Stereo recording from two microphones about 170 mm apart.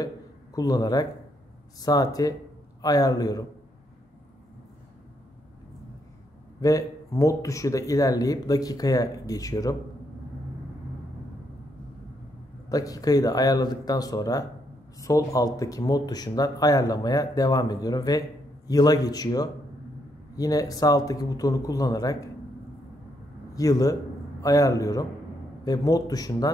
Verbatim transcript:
kullanarak saati ayarlıyorum. Ve mod tuşuyla ilerleyip dakikaya geçiyorum. Dakikayı da ayarladıktan sonra sol alttaki mod tuşundan ayarlamaya devam ediyorum ve yıla geçiyor. Yine sağ alttaki butonu kullanarak yılı ayarlıyorum ve mod tuşundan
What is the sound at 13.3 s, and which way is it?
Speech, 20° left (ahead or behind).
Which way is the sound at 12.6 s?
20° left (ahead or behind).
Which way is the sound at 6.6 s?
20° left (ahead or behind).